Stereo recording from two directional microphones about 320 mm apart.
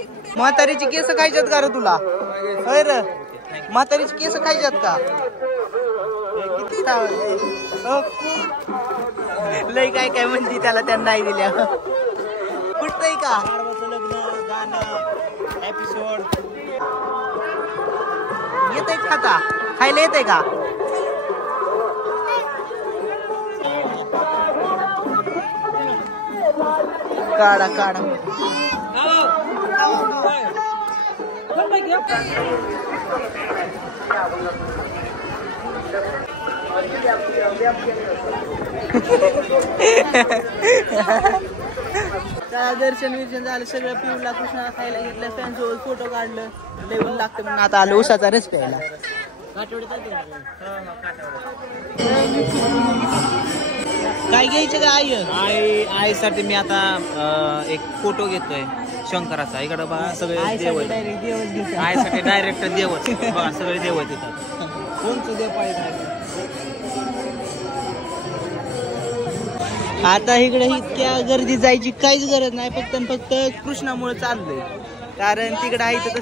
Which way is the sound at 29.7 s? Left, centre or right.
Centre.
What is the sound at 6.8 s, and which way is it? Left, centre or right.
Speech, centre.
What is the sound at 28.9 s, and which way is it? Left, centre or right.
Music, centre.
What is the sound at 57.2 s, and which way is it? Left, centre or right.
Speech, centre.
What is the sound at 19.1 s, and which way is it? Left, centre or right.
Speech, centre.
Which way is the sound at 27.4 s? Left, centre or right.
Centre.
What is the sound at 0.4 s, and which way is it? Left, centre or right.
Speech, centre.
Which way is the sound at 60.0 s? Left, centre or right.
Centre.